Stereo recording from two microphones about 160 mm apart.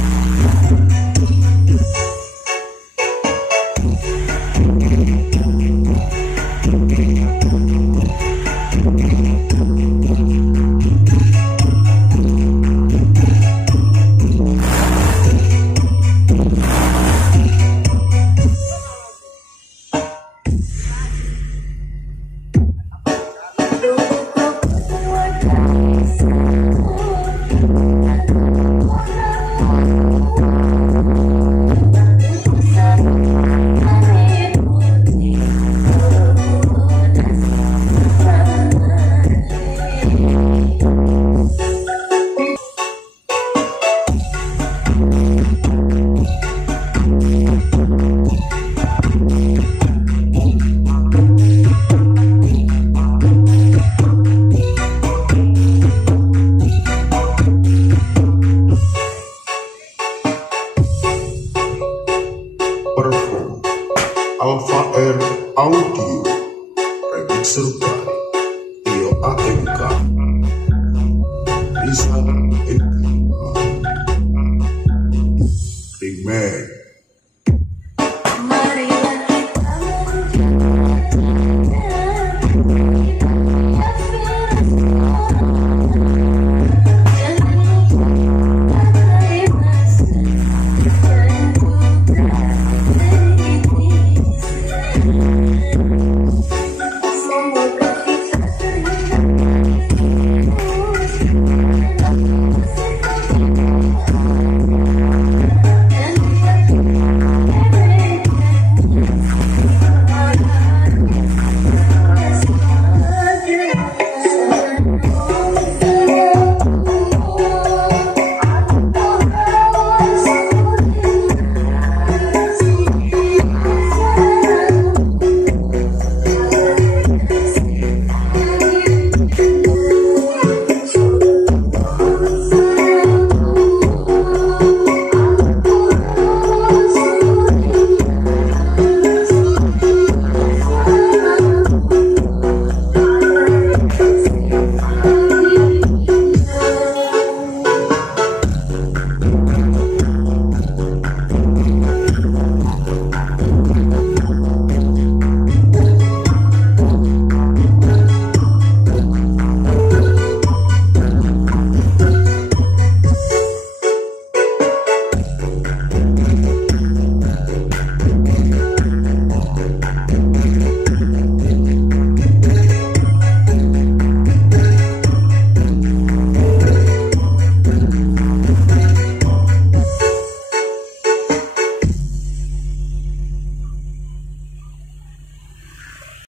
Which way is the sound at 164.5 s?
90° right.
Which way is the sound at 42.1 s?
Centre (ahead or behind).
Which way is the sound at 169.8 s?
90° right.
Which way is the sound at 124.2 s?
20° right (ahead or behind).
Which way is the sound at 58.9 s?
Centre (ahead or behind).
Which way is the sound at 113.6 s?
5° right (ahead or behind).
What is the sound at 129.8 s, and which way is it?
Music, 40° right (ahead or behind).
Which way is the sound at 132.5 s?
10° right (ahead or behind).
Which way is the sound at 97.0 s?
Centre (ahead or behind).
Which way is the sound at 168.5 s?
90° right.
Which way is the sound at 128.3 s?
60° right (ahead or behind).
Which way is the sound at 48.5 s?
Centre (ahead or behind).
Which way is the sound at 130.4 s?
20° right (ahead or behind).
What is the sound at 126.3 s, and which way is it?
Music, 60° right (ahead or behind).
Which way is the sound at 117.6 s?
20° right (ahead or behind).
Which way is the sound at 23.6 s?
Centre (ahead or behind).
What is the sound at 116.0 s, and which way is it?
Music, 15° left (ahead or behind).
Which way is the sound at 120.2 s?
Centre (ahead or behind).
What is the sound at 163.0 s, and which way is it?
Music, 50° right (ahead or behind).